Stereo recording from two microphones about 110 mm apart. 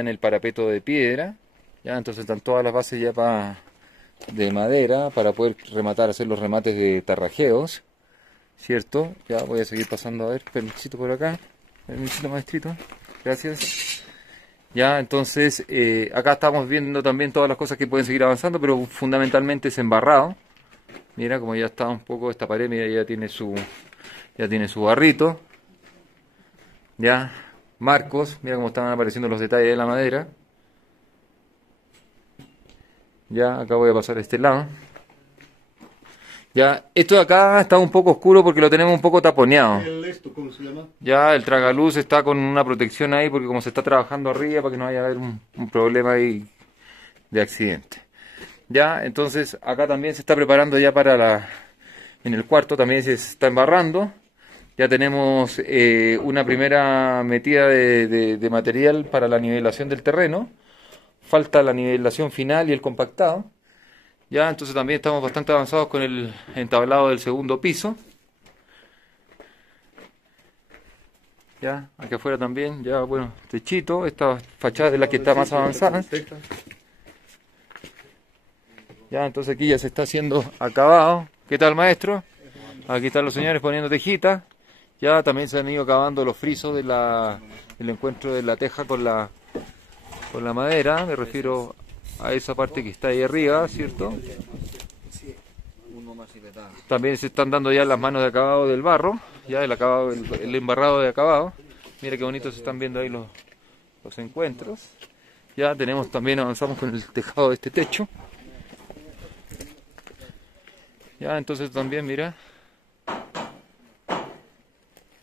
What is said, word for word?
en el parapeto de piedra, ya entonces están todas las bases ya para de madera para poder rematar, hacer los remates de tarrajeos, cierto. Ya voy a seguir pasando, a ver, permisito por acá, permisito maestrito, gracias. Ya, entonces eh, acá estamos viendo también todas las cosas que pueden seguir avanzando, pero fundamentalmente es embarrado. Mira como ya está un poco esta pared, mira, ya tiene su ya tiene su barrito. Ya, marcos, mira cómo están apareciendo los detalles de la madera. Ya, acá voy a pasar a este lado. Ya, esto de acá está un poco oscuro porque lo tenemos un poco taponeado. ¿El esto cómo se llama? Ya, el tragaluz está con una protección ahí porque como se está trabajando arriba para que no vaya a haber un, un problema ahí de accidente. Ya, entonces acá también se está preparando ya para la... En el cuarto también se está embarrando. Ya tenemos eh, una primera metida de, de, de material para la nivelación del terreno. Falta la nivelación final y el compactado. Ya, entonces también estamos bastante avanzados con el entablado del segundo piso. Ya, aquí afuera también, ya, bueno, techito. Esta fachada es la que está más avanzada. Ya, entonces aquí ya se está haciendo acabado. ¿Qué tal, maestro? Aquí están los señores poniendo tejita. Ya también se han ido acabando los frisos de la, del encuentro de la teja con la, con la madera. Me refiero a esa parte que está ahí arriba, ¿cierto? También se están dando ya las manos de acabado del barro, ya el acabado, el, el embarrado de acabado. Mira qué bonito se están viendo ahí los, los encuentros. Ya tenemos también, avanzamos con el tejado de este techo. Ya, entonces también, mira.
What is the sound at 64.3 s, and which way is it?
Speech, centre (ahead or behind).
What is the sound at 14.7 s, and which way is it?
Speech, 15° right (ahead or behind).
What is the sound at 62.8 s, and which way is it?
Speech, 20° right (ahead or behind).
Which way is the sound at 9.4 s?
35° right (ahead or behind).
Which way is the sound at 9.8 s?
45° right (ahead or behind).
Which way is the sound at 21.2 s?
5° right (ahead or behind).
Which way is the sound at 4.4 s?
45° right (ahead or behind).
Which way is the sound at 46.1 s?
10° right (ahead or behind).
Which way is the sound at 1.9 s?
15° right (ahead or behind).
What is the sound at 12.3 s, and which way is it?
Speech, 30° right (ahead or behind).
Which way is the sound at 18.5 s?
20° right (ahead or behind).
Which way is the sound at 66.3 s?
Centre (ahead or behind).